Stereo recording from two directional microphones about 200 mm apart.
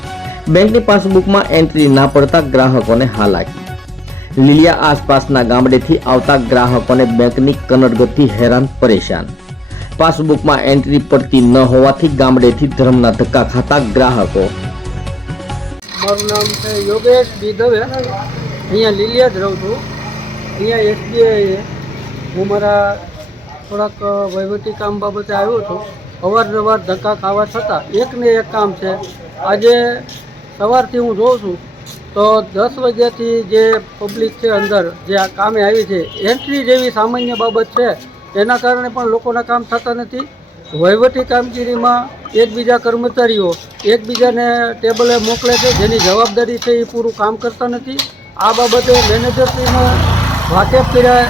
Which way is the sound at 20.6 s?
40° right (ahead or behind).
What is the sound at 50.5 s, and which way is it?
Speech, 10° right (ahead or behind).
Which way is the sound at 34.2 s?
5° right (ahead or behind).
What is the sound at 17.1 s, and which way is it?
Speech, 5° right (ahead or behind).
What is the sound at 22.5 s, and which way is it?
Speech, 10° right (ahead or behind).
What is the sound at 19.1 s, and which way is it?
Speech, 5° right (ahead or behind).